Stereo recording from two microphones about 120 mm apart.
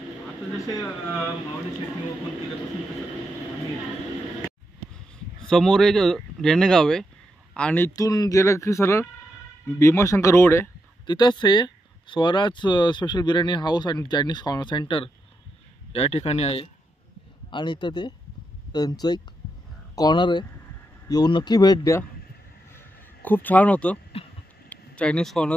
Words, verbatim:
आता जसे माऊली शेट्टी ओपन केल्यापासून तसं समोर एक रेणेगाव आहे आणि इथून गेलं की सरळ भीमाशंकर रोड आहे, तिथंच हे स्वराज स्पेशल बिर्याणी हाऊस आणि चायनीज सेंटर या ठिकाणी आहे. आणि इथं ते त्यांचं एक कॉर्नर आहे, येऊन नक्की भेट द्या. खूप छान होतं चायनीज कॉर्नर.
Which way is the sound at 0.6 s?
30° left (ahead or behind).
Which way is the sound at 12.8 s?
40° left (ahead or behind).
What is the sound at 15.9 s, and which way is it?
Speech, 55° left (ahead or behind).